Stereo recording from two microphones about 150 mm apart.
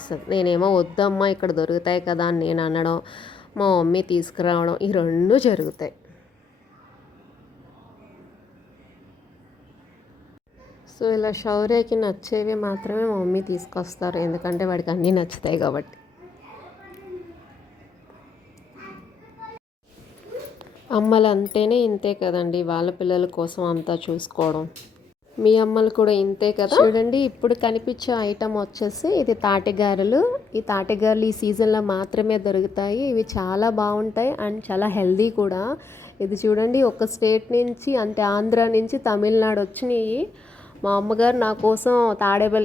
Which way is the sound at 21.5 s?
40° left (ahead or behind).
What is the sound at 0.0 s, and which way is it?
A woman's voice, 30° left (ahead or behind).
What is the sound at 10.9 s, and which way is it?
A woman's voice, 25° left (ahead or behind).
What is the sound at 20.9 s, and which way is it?
A woman's voice, 35° left (ahead or behind).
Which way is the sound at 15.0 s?
35° left (ahead or behind).